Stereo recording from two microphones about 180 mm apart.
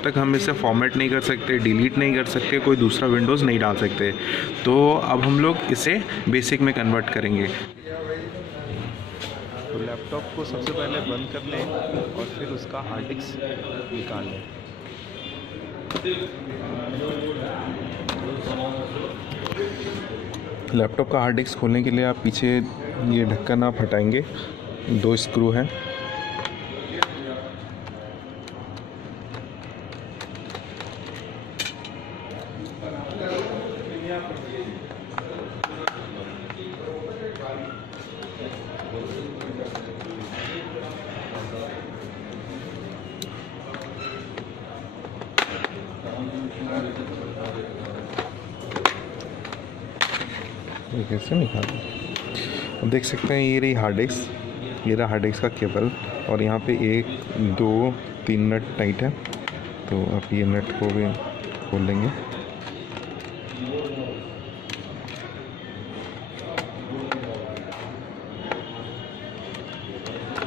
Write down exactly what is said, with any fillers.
तक हम इसे फॉर्मेट नहीं कर सकते, डिलीट नहीं कर सकते, कोई दूसरा विंडोज़ नहीं डाल सकते। तो अब हम लोग इसे बेसिक में कन्वर्ट करेंगे। तो लैपटॉप को सबसे पहले बंद कर लें और फिर उसका हार्ड डिस्क निकाल लें। लैपटॉप का हार्ड डिस्क खोलने के लिए आप पीछे ये ढक्कन आप हटाएंगे, दो स्क्रू हैं। कैसे निकाल, अब देख सकते हैं ये रही हार्ड डिस्क, ये रहा हार्ड डिस्क का केबल और यहाँ पे एक दो तीन नट टाइट है। तो आप ये नट को भी खोल लेंगे।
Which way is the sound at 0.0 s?
Centre (ahead or behind).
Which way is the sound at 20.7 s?
15° left (ahead or behind).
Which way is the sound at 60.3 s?
15° left (ahead or behind).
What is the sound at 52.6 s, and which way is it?
Speech, 15° left (ahead or behind).